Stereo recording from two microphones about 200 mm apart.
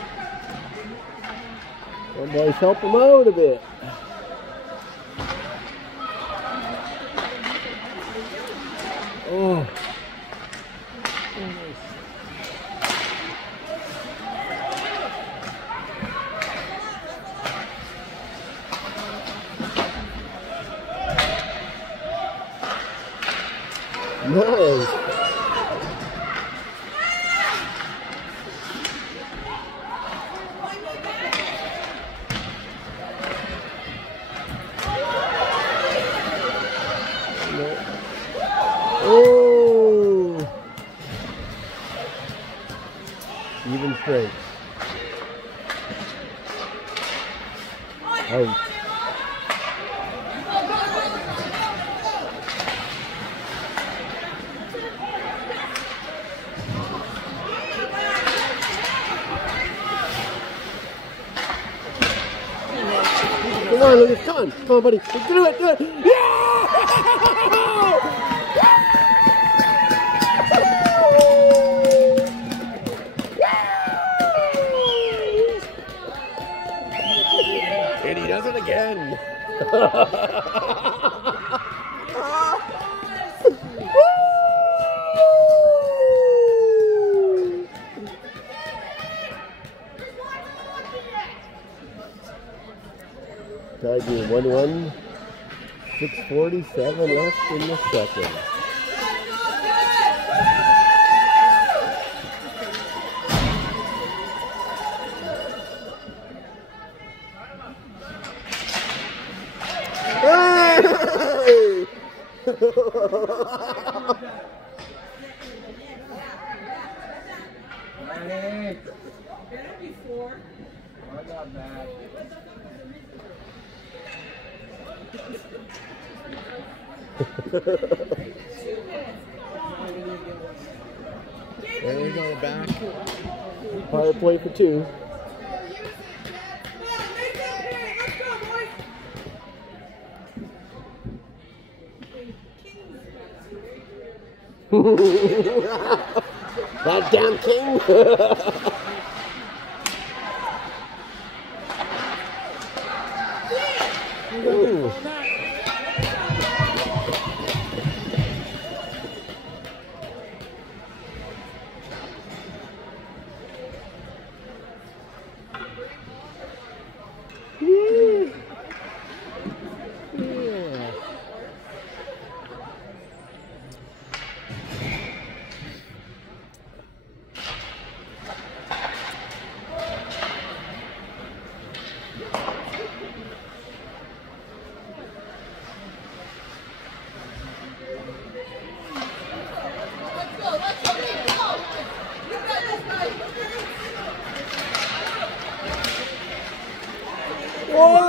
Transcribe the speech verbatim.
Somebody's help him out a bit. Oh. Nice. Oh, even straight. Out. Come on, Lucas, come on, come on, buddy, do it, do it, yeah! And he does it again. Tied to one one, six forty-seven left in the second. Hey! Not bad. There we go, back. Power play for two. That damn king. Ooh. Whoa!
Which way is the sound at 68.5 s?
50° left (ahead or behind).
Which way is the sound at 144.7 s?
15° left (ahead or behind).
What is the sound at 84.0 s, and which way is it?
Howl, 30° left (ahead or behind).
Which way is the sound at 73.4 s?
55° left (ahead or behind).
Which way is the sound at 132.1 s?
60° left (ahead or behind).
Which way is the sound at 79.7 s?
30° left (ahead or behind).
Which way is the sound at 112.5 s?
15° left (ahead or behind).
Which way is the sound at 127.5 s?
15° left (ahead or behind).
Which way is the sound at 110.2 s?
15° left (ahead or behind).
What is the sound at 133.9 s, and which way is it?
Speech, 30° left (ahead or behind).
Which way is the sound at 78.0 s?
45° left (ahead or behind).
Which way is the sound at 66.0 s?
35° left (ahead or behind).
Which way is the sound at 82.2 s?
15° left (ahead or behind).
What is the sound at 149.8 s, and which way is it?
Whip, 10° right (ahead or behind).